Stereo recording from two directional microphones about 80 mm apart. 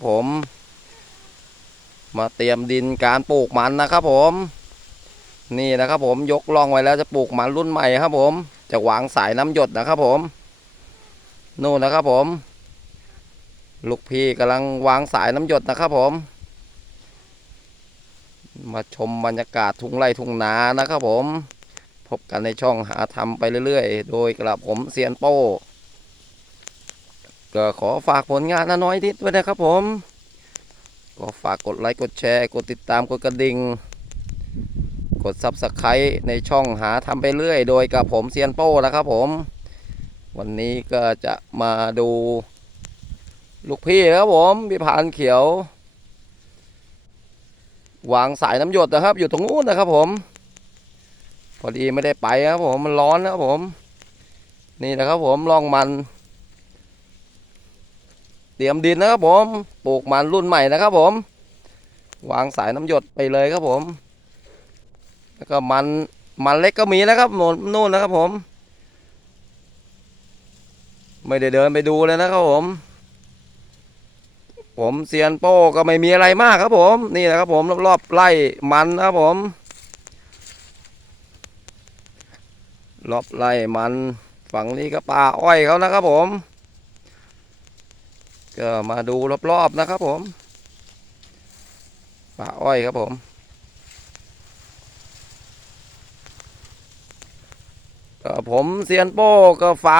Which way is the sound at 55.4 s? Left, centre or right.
Right.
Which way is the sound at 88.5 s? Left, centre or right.
Centre.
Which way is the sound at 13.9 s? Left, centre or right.
Centre.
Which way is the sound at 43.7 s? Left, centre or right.
Centre.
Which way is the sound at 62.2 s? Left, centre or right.
Centre.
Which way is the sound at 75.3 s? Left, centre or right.
Centre.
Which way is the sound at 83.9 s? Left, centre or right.
Centre.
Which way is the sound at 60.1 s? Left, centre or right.
Centre.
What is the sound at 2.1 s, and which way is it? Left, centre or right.
Speech, centre.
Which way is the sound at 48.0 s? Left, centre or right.
Centre.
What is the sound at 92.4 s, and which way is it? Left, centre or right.
Speech, centre.